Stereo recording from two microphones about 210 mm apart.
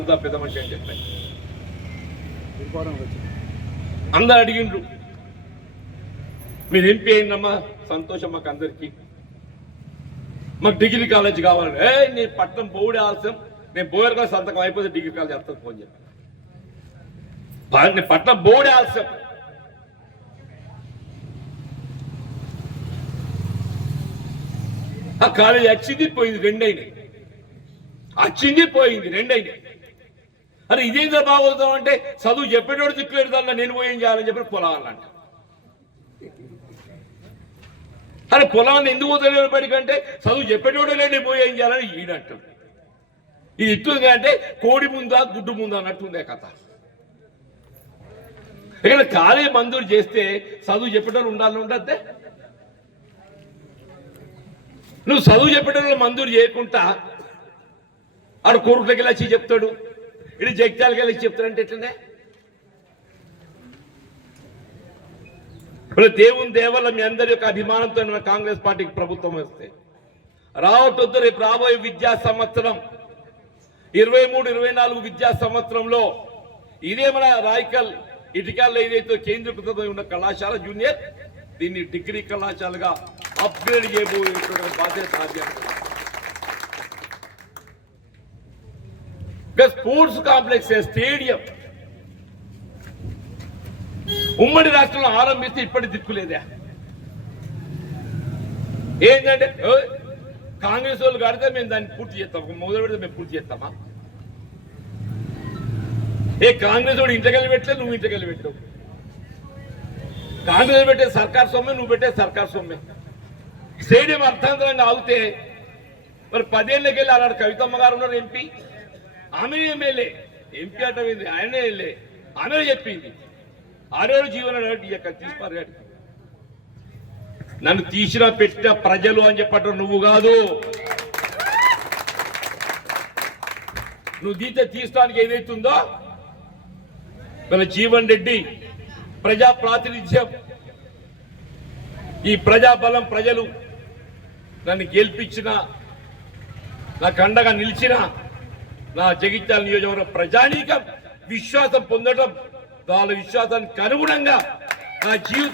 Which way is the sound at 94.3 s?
55° left (ahead or behind).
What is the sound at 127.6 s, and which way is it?
A man's voice, 55° left (ahead or behind).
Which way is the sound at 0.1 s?
55° left (ahead or behind).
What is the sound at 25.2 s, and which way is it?
A man's voice, 55° left (ahead or behind).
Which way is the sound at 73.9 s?
55° left (ahead or behind).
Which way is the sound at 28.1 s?
55° left (ahead or behind).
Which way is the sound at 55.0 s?
55° left (ahead or behind).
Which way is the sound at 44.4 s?
55° left (ahead or behind).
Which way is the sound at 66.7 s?
55° left (ahead or behind).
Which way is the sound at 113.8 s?
55° left (ahead or behind).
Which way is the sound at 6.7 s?
60° left (ahead or behind).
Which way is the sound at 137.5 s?
55° left (ahead or behind).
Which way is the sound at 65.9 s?
55° left (ahead or behind).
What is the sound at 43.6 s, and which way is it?
A man's voice, 55° left (ahead or behind).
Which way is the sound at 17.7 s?
55° left (ahead or behind).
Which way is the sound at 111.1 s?
55° left (ahead or behind).